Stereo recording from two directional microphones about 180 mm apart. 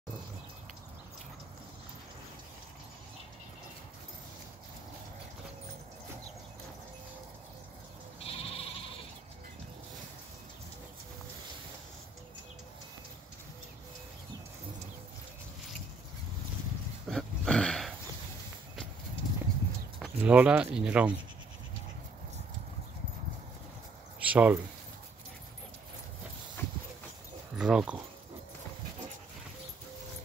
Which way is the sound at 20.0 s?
5° right (ahead or behind).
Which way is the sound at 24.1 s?
5° right (ahead or behind).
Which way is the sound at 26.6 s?
10° left (ahead or behind).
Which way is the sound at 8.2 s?
30° left (ahead or behind).